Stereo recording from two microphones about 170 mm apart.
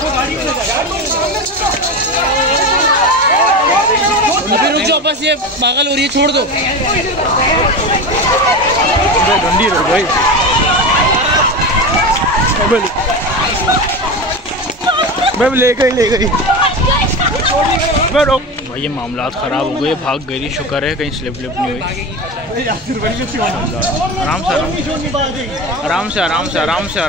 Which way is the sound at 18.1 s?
Centre (ahead or behind).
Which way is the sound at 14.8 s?
30° right (ahead or behind).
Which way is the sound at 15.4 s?
15° right (ahead or behind).